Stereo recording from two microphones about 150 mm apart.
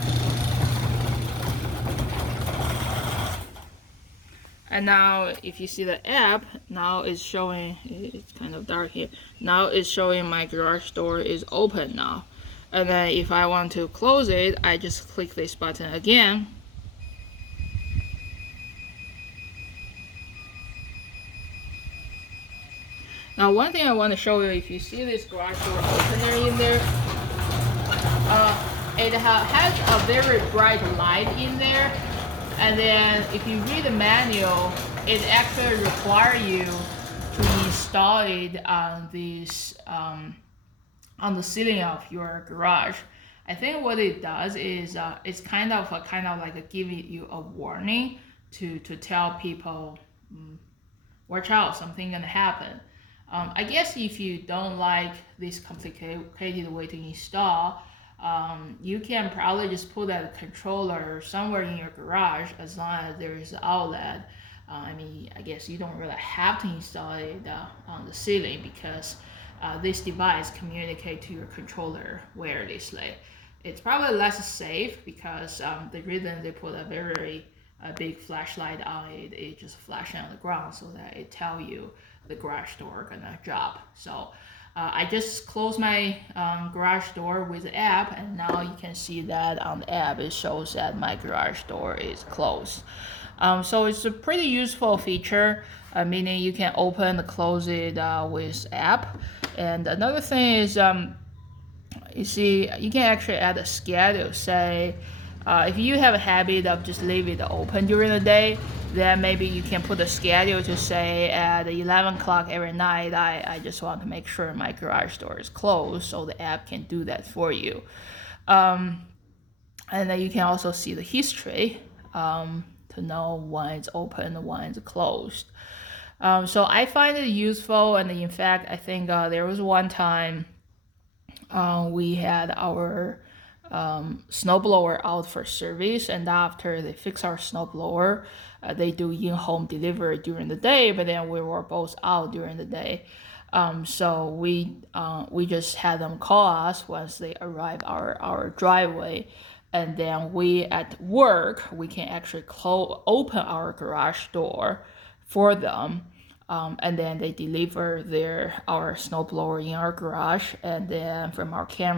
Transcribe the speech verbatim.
And now if you see the app, now it's showing, it's kind of dark here, now it's showing my garage door is open now. And then if I want to close it, I just click this button again. Now one thing I want to show you, if you see this garage door opener in there, uh, it ha has a very bright light in there. And then if you read the manual, it actually requires you to install it on this um, on the ceiling of your garage. I think what it does is uh, it's kind of a, kind of like a giving you a warning to to tell people, mm, watch out, something gonna happen. Um, I guess if you don't like this complicated way to install, Um, you can probably just put that controller somewhere in your garage as long as there is an outlet. Uh, I mean, I guess you don't really have to install it uh, on the ceiling, because uh, this device communicates to your controller wirelessly. It's probably less safe because um, the reason they put a very uh, big flashlight on it, it just flashing on the ground so that it tells you the garage door gonna drop. So. Uh, I just closed my um, garage door with the app, and now you can see that on the app it shows that my garage door is closed. Um, so it's a pretty useful feature, uh, meaning you can open and close it uh, with app. And another thing is, um, you see, you can actually add a schedule. Say, uh, if you have a habit of just leave it open during the day, then maybe you can put a schedule to say at eleven o'clock every night, I, I just want to make sure my garage door is closed, so the app can do that for you. Um, and then you can also see the history um, to know when it's open and when it's closed. Um, so I find it useful, and in fact, I think uh, there was one time uh, we had our um, snowblower out for service, and after they fix our snowblower, Uh, they do in-home delivery during the day, but then we were both out during the day. Um, so we uh, we just had them call us once they arrive our, our driveway. And then we at work, we can actually close, open our garage door for them. Um, and then they deliver their our snowblower in our garage, and then from our camera,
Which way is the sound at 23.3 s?
50° left (ahead or behind).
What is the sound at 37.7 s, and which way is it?
Speech, 55° right (ahead or behind).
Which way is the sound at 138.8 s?
50° right (ahead or behind).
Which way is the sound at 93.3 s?
50° right (ahead or behind).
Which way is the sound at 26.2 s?
55° right (ahead or behind).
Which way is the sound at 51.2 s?
60° right (ahead or behind).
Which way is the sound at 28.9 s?
55° right (ahead or behind).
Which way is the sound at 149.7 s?
35° right (ahead or behind).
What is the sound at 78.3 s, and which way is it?
A woman's voice, 60° right (ahead or behind).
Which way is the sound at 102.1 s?
50° right (ahead or behind).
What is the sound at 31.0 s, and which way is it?
Speech, 50° right (ahead or behind).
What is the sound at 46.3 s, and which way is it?
Speech, 60° right (ahead or behind).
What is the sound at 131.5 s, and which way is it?
A woman's voice, 65° right (ahead or behind).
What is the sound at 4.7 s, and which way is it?
Speech, 90° left.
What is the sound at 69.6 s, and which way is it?
A woman's voice, 65° right (ahead or behind).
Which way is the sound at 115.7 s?
50° right (ahead or behind).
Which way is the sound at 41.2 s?
60° right (ahead or behind).